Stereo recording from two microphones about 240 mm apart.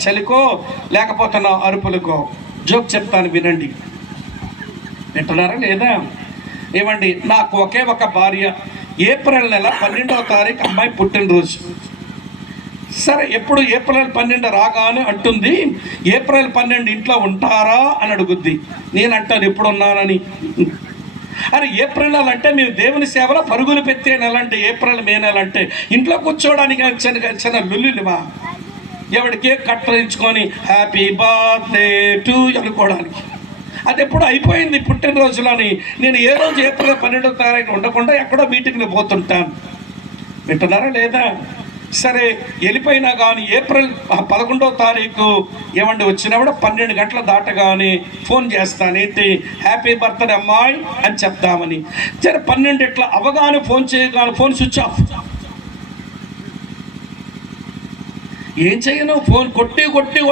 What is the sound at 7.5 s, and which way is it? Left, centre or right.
A man's voice, left.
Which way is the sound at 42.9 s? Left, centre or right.
Left.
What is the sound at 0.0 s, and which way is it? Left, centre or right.
A man's voice, left.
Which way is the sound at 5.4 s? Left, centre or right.
Left.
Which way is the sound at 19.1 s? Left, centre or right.
Left.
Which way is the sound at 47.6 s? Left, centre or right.
Left.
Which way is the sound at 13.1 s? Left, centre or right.
Left.